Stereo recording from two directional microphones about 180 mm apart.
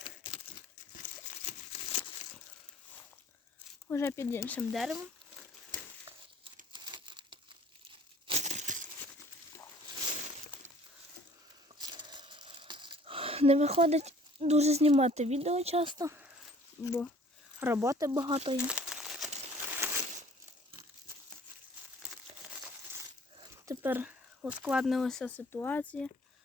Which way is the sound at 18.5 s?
5° right (ahead or behind).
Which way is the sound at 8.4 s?
40° right (ahead or behind).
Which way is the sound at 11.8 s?
25° right (ahead or behind).